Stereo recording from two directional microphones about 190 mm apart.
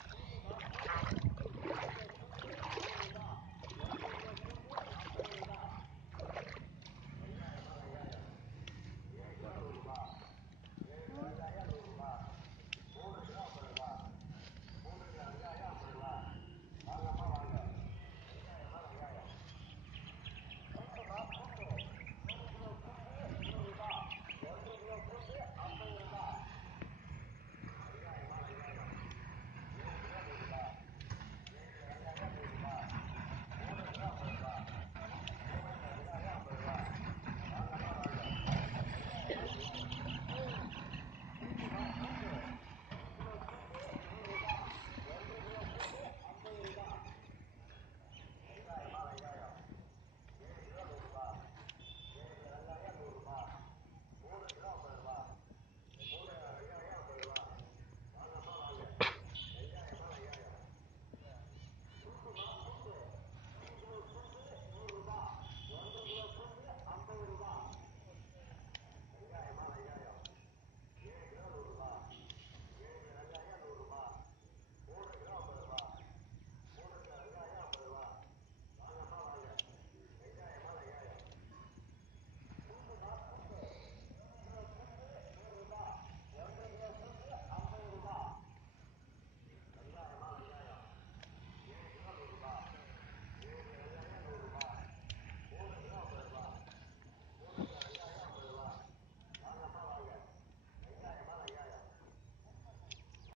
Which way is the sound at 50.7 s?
20° right (ahead or behind).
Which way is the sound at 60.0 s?
55° right (ahead or behind).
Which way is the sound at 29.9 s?
55° right (ahead or behind).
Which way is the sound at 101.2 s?
45° right (ahead or behind).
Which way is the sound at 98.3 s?
45° right (ahead or behind).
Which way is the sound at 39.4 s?
30° right (ahead or behind).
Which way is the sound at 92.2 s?
50° right (ahead or behind).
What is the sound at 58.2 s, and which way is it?
Clip-clop, 50° right (ahead or behind).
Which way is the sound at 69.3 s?
45° right (ahead or behind).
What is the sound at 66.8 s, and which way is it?
Vehicle, 45° right (ahead or behind).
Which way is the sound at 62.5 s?
50° right (ahead or behind).